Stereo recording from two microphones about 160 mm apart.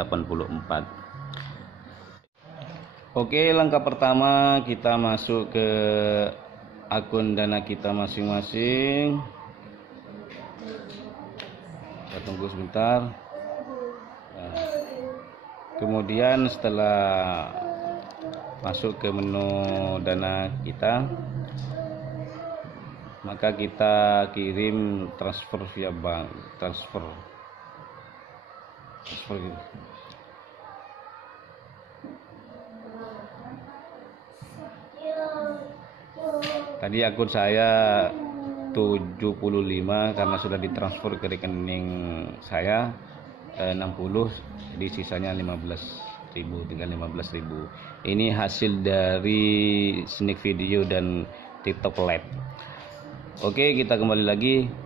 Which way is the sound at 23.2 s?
15° left (ahead or behind).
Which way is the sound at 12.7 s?
15° left (ahead or behind).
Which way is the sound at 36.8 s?
15° left (ahead or behind).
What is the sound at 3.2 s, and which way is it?
Speech, 15° left (ahead or behind).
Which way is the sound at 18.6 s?
15° left (ahead or behind).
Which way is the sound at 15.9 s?
15° left (ahead or behind).